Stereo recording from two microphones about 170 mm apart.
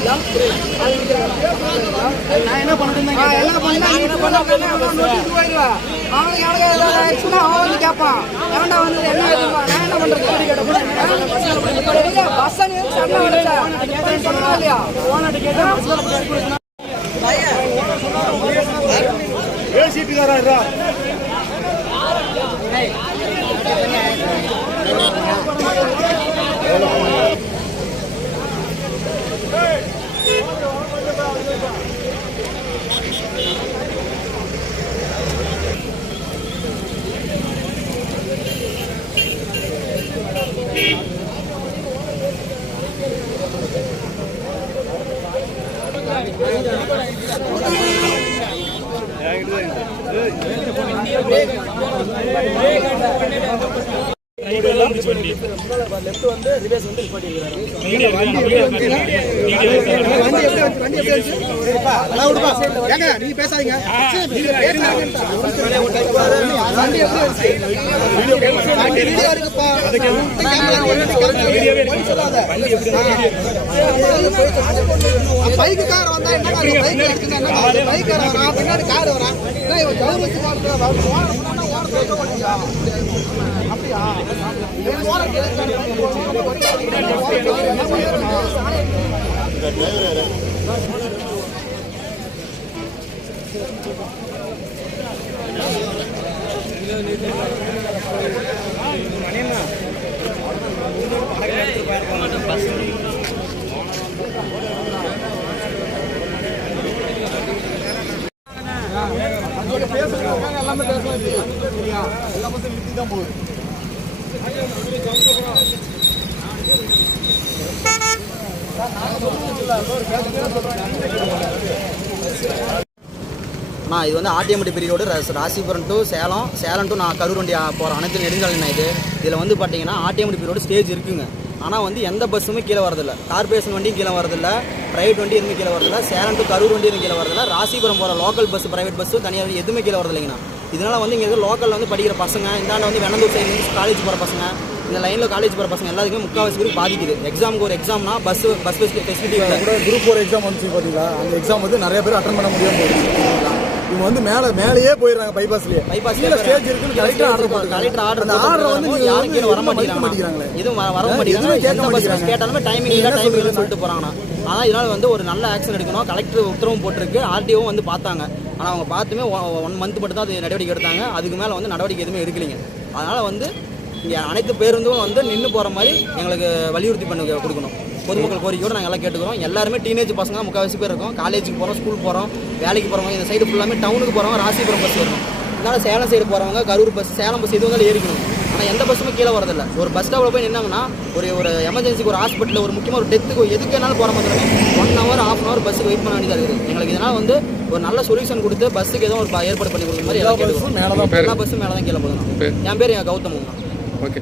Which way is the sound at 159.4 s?
5° left (ahead or behind).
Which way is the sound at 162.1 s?
10° left (ahead or behind).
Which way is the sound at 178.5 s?
10° left (ahead or behind).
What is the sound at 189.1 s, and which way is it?
Speech, 5° left (ahead or behind).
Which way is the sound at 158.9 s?
10° left (ahead or behind).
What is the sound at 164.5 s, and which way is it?
Speech, 10° left (ahead or behind).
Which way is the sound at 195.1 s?
5° left (ahead or behind).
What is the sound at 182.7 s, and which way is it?
Speech, 5° left (ahead or behind).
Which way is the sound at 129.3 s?
5° left (ahead or behind).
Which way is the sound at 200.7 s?
15° right (ahead or behind).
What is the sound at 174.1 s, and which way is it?
Speech, 10° left (ahead or behind).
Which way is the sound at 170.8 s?
10° left (ahead or behind).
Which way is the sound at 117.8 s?
15° left (ahead or behind).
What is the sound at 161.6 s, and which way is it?
Speech, 15° right (ahead or behind).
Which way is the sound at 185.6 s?
10° left (ahead or behind).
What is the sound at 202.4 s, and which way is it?
Speech, 5° left (ahead or behind).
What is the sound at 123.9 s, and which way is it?
Speech, centre (ahead or behind).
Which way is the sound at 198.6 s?
5° left (ahead or behind).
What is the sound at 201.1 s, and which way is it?
Speech, 5° left (ahead or behind).